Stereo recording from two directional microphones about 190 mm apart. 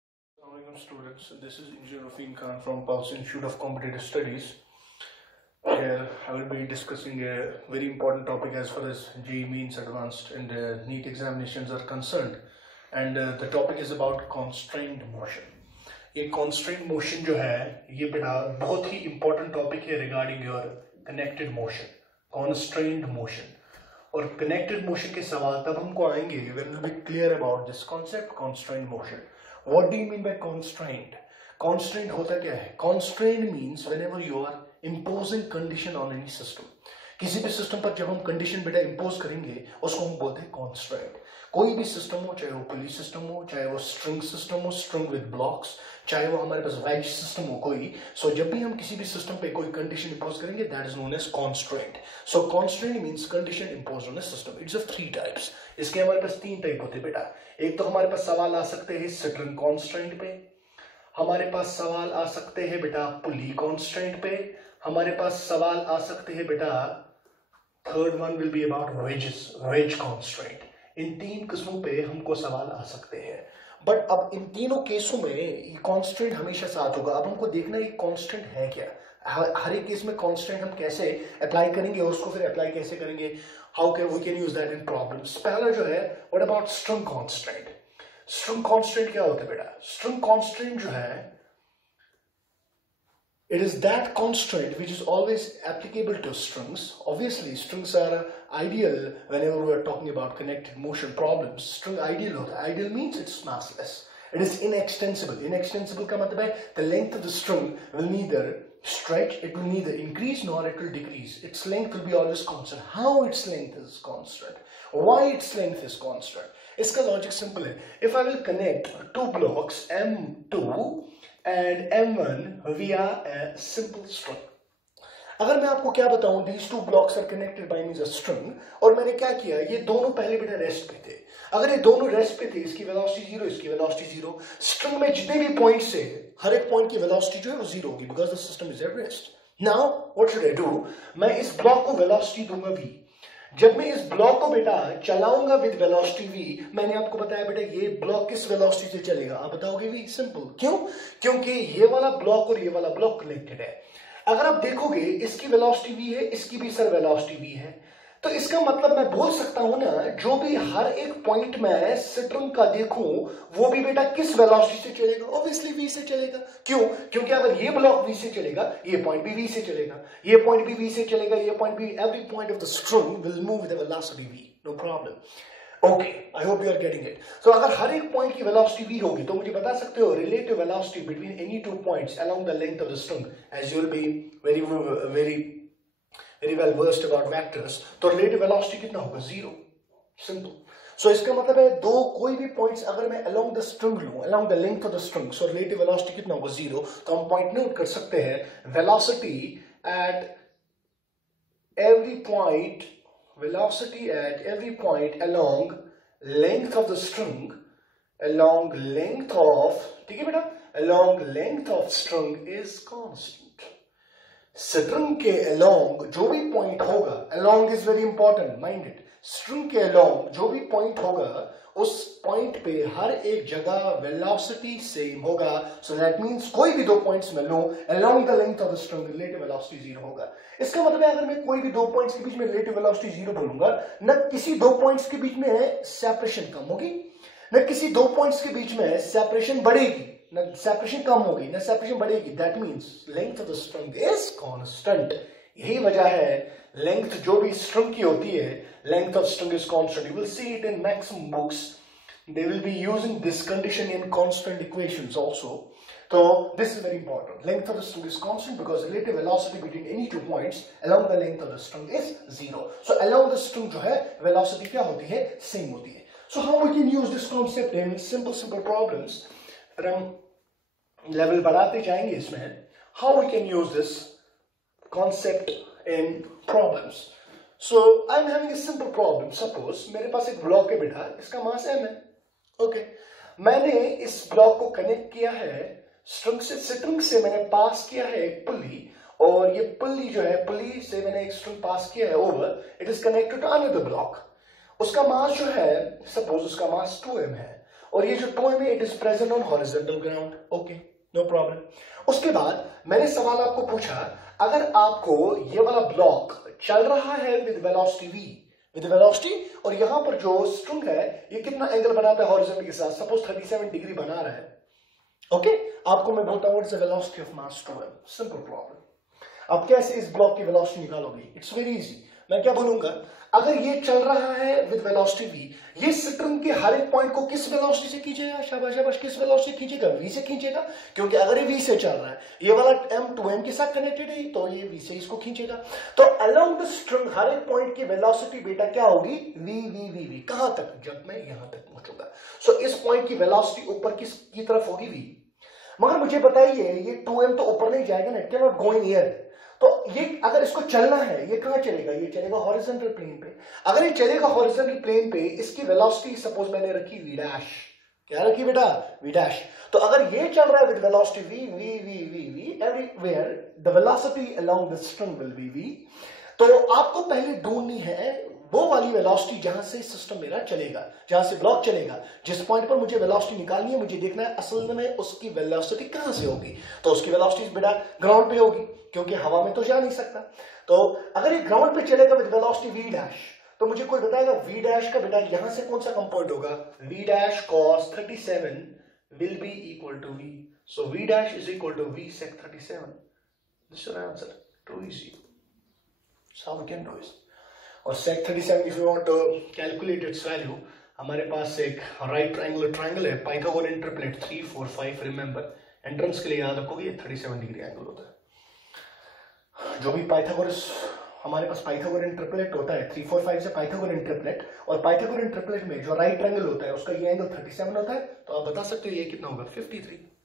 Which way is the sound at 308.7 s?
25° right (ahead or behind).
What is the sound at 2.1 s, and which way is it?
Speech, 25° right (ahead or behind).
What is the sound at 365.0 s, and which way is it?
A man's voice, 25° right (ahead or behind).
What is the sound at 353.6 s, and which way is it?
Speech, 20° right (ahead or behind).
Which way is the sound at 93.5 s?
25° right (ahead or behind).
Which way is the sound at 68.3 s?
5° right (ahead or behind).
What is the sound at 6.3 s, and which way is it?
Speech, 25° right (ahead or behind).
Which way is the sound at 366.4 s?
25° right (ahead or behind).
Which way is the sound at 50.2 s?
20° right (ahead or behind).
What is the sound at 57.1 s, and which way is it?
A man's voice, 15° right (ahead or behind).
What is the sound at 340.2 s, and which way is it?
A man's voice, 20° right (ahead or behind).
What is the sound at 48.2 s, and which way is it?
A man's voice, 25° right (ahead or behind).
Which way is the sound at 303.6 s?
15° right (ahead or behind).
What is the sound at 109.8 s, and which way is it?
Speech, 25° right (ahead or behind).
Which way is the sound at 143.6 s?
10° right (ahead or behind).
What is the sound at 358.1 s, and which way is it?
A man's voice, 25° right (ahead or behind).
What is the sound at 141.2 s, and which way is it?
Speech, centre (ahead or behind).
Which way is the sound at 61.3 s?
15° right (ahead or behind).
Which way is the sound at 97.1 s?
25° right (ahead or behind).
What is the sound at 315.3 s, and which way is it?
Speech, 25° right (ahead or behind).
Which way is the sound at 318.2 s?
20° right (ahead or behind).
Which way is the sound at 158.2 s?
5° right (ahead or behind).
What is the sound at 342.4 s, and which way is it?
Speech, 10° right (ahead or behind).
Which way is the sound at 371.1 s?
25° right (ahead or behind).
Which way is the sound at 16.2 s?
20° right (ahead or behind).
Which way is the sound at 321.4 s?
25° right (ahead or behind).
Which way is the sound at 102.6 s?
20° right (ahead or behind).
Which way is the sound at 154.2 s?
10° right (ahead or behind).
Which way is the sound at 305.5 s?
10° right (ahead or behind).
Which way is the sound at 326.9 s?
15° right (ahead or behind).